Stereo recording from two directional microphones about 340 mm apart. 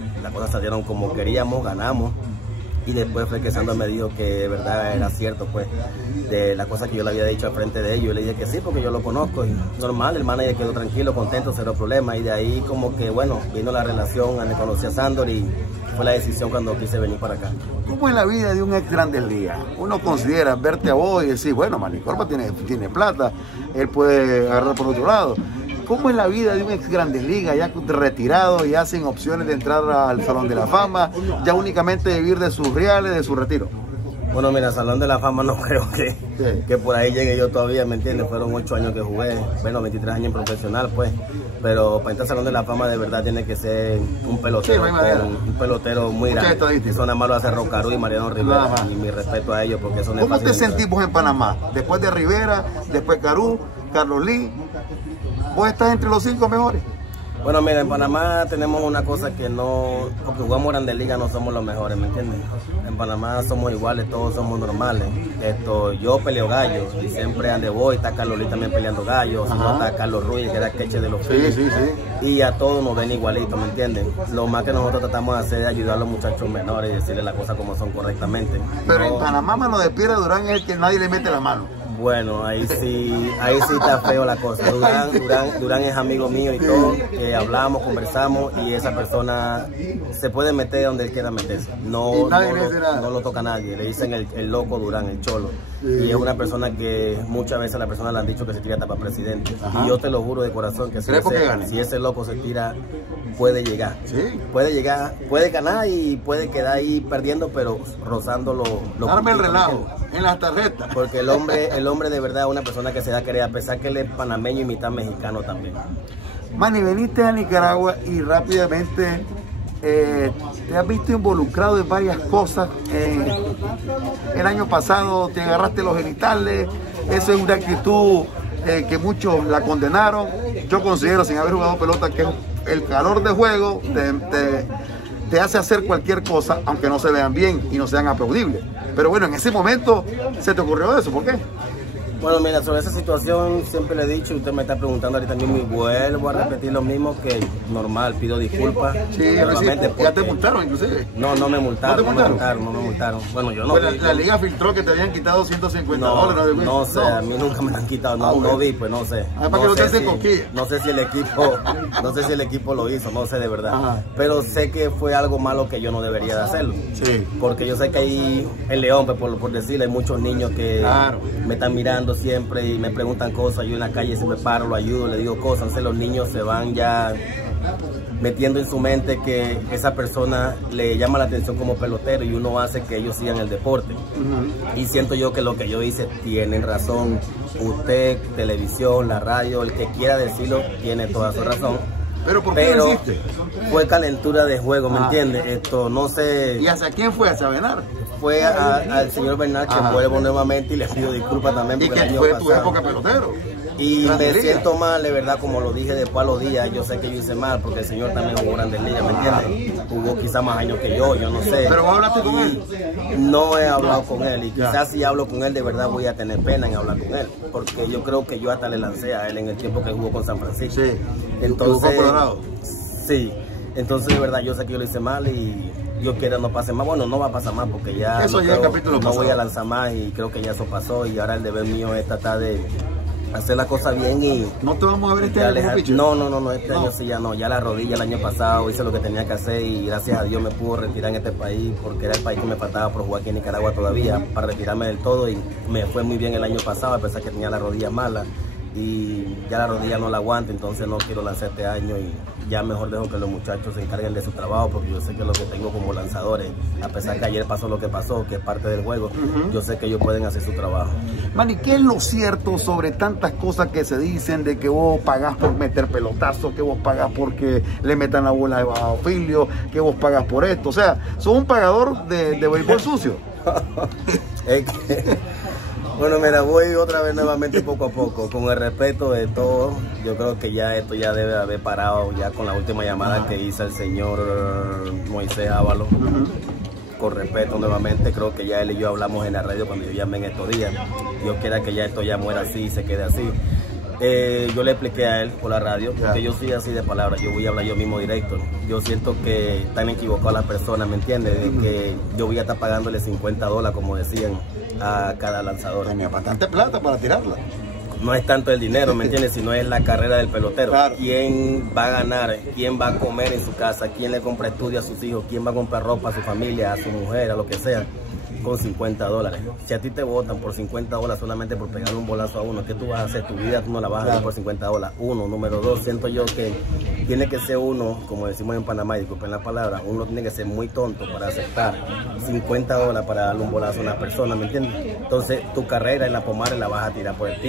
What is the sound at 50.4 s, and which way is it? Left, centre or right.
Speech, centre.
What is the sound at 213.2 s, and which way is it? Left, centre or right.
A man's voice, centre.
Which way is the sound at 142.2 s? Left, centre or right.
Centre.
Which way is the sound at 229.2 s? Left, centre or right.
Centre.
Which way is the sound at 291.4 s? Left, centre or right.
Centre.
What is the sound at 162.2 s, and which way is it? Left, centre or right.
Speech, centre.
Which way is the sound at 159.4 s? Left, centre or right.
Centre.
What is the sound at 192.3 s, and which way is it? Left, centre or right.
Speech, centre.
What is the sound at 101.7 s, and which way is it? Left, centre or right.
Speech, centre.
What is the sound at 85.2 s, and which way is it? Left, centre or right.
A man's voice, centre.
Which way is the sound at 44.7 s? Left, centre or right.
Centre.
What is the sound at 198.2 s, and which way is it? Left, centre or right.
Speech, centre.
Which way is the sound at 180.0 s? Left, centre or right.
Centre.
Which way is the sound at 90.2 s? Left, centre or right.
Centre.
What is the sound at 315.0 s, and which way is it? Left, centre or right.
A man's voice, centre.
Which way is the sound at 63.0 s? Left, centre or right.
Centre.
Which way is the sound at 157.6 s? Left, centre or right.
Centre.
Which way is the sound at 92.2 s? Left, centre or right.
Centre.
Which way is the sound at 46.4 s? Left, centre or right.
Centre.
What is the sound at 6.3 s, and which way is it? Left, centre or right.
Speech, centre.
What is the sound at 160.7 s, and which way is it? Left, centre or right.
Speech, centre.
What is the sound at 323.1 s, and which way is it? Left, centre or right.
A man's voice, centre.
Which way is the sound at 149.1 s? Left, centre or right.
Centre.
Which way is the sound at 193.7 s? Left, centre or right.
Centre.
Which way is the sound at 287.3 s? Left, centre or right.
Centre.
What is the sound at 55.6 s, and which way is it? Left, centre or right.
Speech, centre.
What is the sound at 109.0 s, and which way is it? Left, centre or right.
A man's voice, centre.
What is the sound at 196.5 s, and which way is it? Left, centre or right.
Speech, centre.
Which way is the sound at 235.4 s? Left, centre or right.
Centre.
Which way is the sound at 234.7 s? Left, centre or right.
Centre.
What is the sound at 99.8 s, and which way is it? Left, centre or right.
Speech, centre.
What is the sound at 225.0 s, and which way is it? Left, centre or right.
A man's voice, centre.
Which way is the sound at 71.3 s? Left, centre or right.
Centre.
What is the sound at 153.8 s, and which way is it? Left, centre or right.
A man's voice, centre.